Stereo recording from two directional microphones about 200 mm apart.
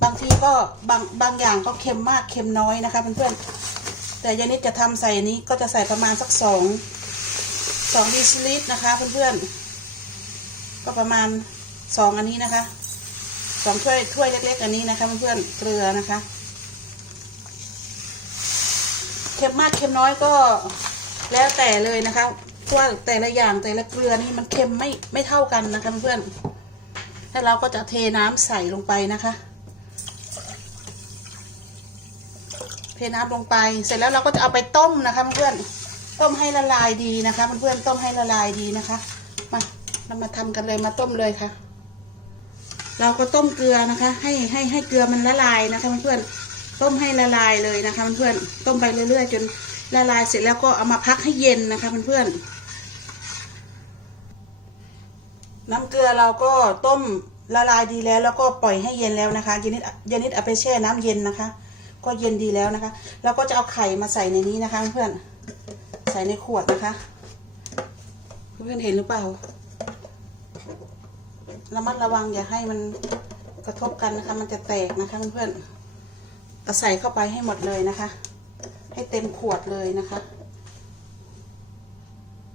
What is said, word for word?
บางทีก็บางบางอย่างก็เค็มมากเค็มน้อยนะคะเพื่อนๆแต่ยานิดจะทำใส่นี้ก็จะใส่ประมาณสักสองสองดีซิลิตรนะคะเพื่อนๆก็ประมาณสองอันนี้นะคะสองถ้วยถ้วยเล็กๆอันนี้นะคะเพื่อนๆเกลือนะคะเค็มมากเค็มน้อยก็แล้วแต่เลยนะคะเพราะว่าแต่ละอย่างแต่ละเกลือนี่มันเค็มไม่ไม่เท่ากันนะคะเพื่อนๆแล้วเราก็จะเทน้ำใส่ลงไปนะคะเทน้ำลงไปเสร็จแล้วเราก็จะเอาไปต้มนะคะเพื่อนต้มให้ละลายดีนะคะเพื่อนๆต้มให้ละลายดีนะคะมาเรามาทำกันเลยมาต้มเลยค่ะเราก็ต้มเกลือนะคะให้ให้ให้เกลือมันละลายนะคะเพื่อนๆต้มให้ละลายเลยนะคะเพื่อนๆต้มไปเรื่อยๆจนละลายเสร็จแล้วก็เอามาพักให้เย็นนะคะเพื่อนๆน้ำเกลือเราก็ต้มละลายดีแล้วแล้วก็ปล่อยให้เย็นแล้วนะคะยานิดยานิดเอาไปแช่น้ำเย็นนะคะก็เย็นดีแล้วนะคะแล้วก็จะเอาไข่มาใส่ในนี้นะคะเพื่อนใส่ในขวดนะคะเพื่อนเห็นหรือเปล่าระมัดระวังอย่าให้มันกระทบกันนะคะมันจะแตกนะคะเพื่อนๆเอาใส่เข้าไปให้หมดเลยนะคะให้เต็มขวดเลยนะคะ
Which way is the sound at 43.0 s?
55° left (ahead or behind).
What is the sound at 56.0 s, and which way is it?
A woman's voice, 50° left (ahead or behind).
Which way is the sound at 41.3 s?
35° left (ahead or behind).